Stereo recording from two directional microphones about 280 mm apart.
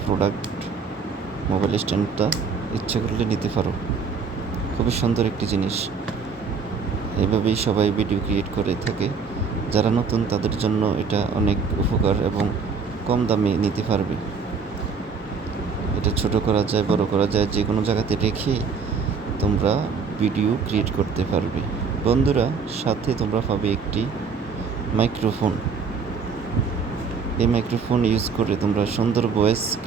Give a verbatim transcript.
Product mobile স্ট্যান্ডটা ইচ্ছে করলে নিতে পারো। খুবই সুন্দর একটি জিনিস। এভাবেই সবাই ভিডিও ক্রিয়েট করে থাকে। যারা নতুন তাদের জন্য এটা অনেক উপকার এবং কম দামে নিতে পারবে। এটা ছোট করা যায়, বড় করা যায়, যে কোনো জায়গাতে রেখে তোমরা ভিডিও ক্রিয়েট করতে পারবে। বন্ধুরা, সাথে তোমরা পাবে একটি মাইক্রোফোন। এই মাইক্রোফোন ইউজ করে তোমরা সুন্দর ভয়েস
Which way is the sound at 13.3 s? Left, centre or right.
Centre.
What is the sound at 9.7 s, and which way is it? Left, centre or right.
Speech, right.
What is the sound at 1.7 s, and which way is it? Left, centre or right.
Speech, right.